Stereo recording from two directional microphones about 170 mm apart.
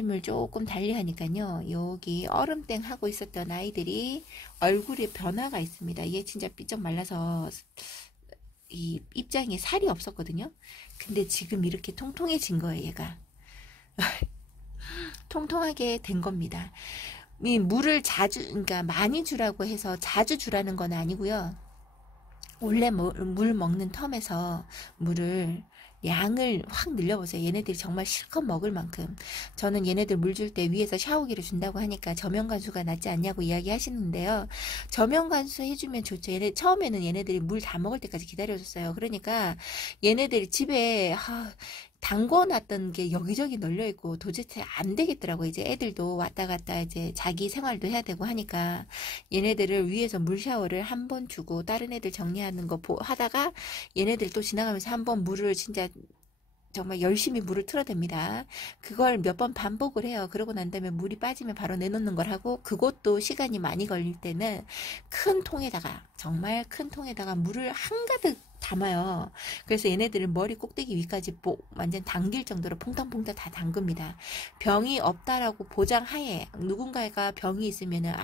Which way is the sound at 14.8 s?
5° left (ahead or behind).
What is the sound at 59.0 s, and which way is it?
Speech, 25° left (ahead or behind).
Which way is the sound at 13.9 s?
10° left (ahead or behind).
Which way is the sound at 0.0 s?
35° left (ahead or behind).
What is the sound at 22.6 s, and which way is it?
Speech, 25° left (ahead or behind).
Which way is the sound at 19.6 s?
20° left (ahead or behind).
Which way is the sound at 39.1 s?
25° left (ahead or behind).